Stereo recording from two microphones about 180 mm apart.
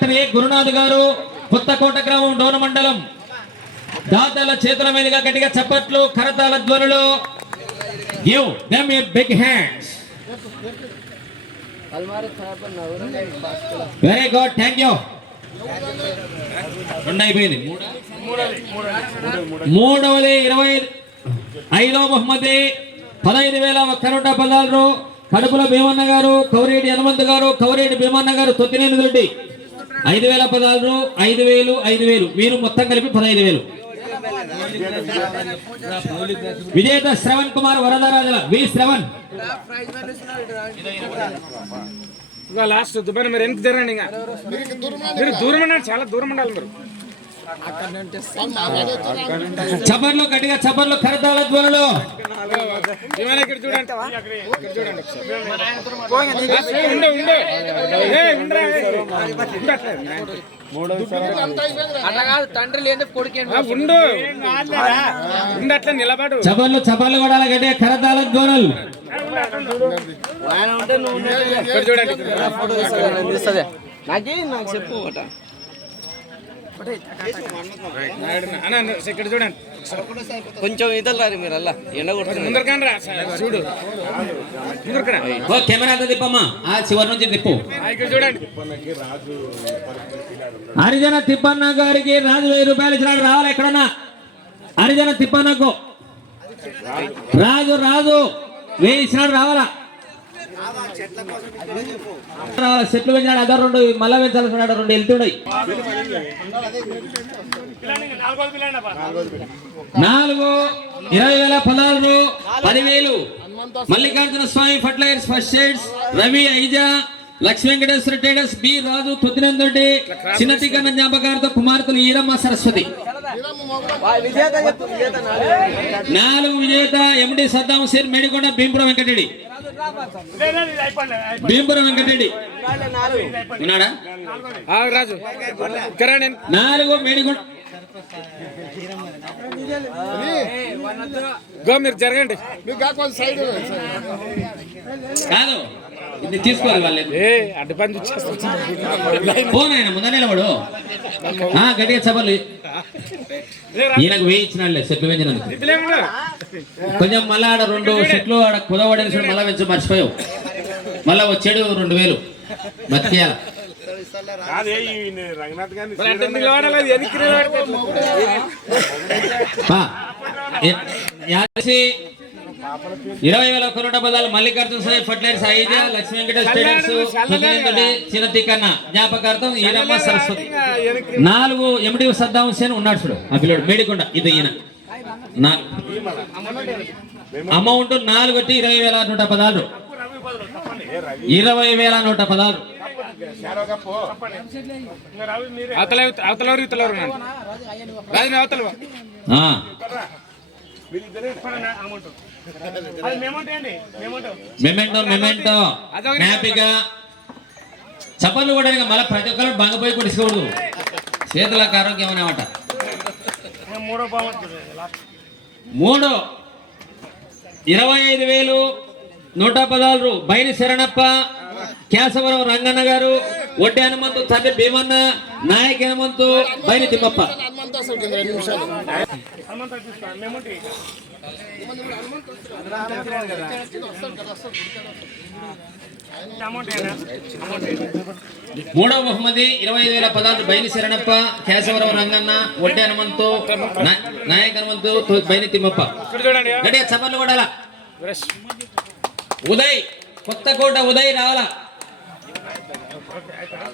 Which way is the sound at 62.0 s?
25° left (ahead or behind).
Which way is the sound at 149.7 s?
65° left (ahead or behind).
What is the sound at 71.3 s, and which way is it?
A man's voice, 65° left (ahead or behind).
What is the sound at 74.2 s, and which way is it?
Speech, 30° left (ahead or behind).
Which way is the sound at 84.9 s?
60° left (ahead or behind).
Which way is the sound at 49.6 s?
65° left (ahead or behind).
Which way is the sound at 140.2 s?
65° left (ahead or behind).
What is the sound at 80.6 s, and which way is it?
A man's voice, 55° left (ahead or behind).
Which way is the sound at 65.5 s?
70° left (ahead or behind).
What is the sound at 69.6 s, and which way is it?
Speech, 30° left (ahead or behind).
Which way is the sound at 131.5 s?
75° left (ahead or behind).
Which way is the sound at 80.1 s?
40° left (ahead or behind).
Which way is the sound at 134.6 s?
55° left (ahead or behind).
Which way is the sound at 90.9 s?
30° right (ahead or behind).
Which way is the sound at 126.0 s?
75° left (ahead or behind).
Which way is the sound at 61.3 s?
65° left (ahead or behind).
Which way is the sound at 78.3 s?
60° left (ahead or behind).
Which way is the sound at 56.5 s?
70° left (ahead or behind).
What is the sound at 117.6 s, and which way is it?
A man's voice, 70° left (ahead or behind).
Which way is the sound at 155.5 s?
65° left (ahead or behind).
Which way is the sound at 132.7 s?
60° right (ahead or behind).